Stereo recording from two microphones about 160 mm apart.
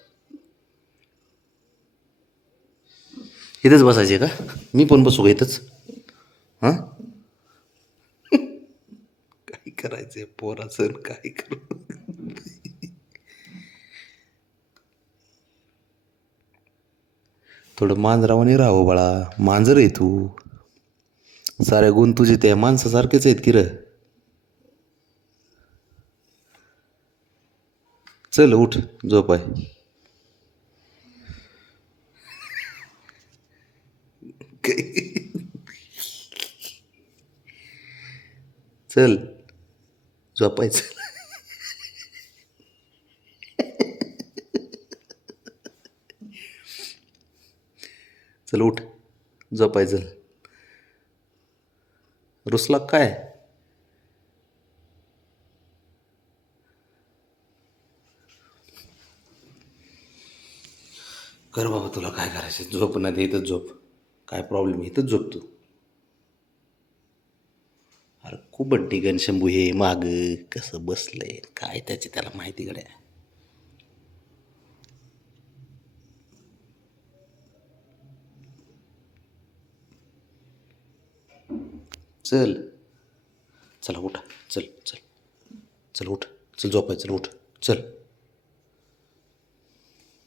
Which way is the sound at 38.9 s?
25° right (ahead or behind).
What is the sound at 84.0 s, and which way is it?
Speech, 5° right (ahead or behind).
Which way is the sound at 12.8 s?
20° right (ahead or behind).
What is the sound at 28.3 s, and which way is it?
Speech, 45° right (ahead or behind).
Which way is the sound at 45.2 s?
5° right (ahead or behind).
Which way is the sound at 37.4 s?
15° right (ahead or behind).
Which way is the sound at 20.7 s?
55° right (ahead or behind).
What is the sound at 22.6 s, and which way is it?
Speech, 50° right (ahead or behind).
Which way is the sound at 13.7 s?
Centre (ahead or behind).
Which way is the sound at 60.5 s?
Centre (ahead or behind).